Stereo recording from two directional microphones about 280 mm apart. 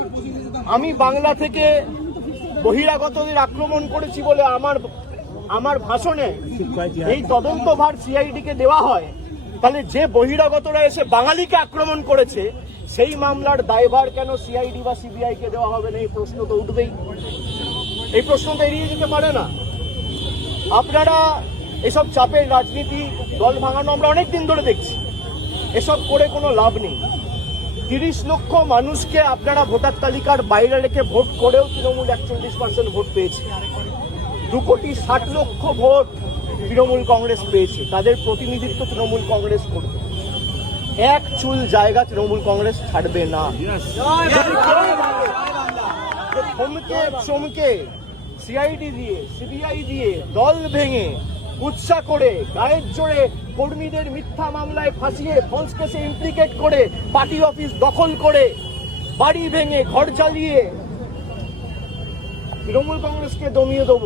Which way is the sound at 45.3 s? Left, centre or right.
Right.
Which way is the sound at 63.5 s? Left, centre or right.
Centre.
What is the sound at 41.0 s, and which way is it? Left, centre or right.
Speech, centre.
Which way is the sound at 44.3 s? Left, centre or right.
Right.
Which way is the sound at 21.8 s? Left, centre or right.
Centre.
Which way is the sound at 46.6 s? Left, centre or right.
Centre.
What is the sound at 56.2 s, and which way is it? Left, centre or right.
A man's voice, centre.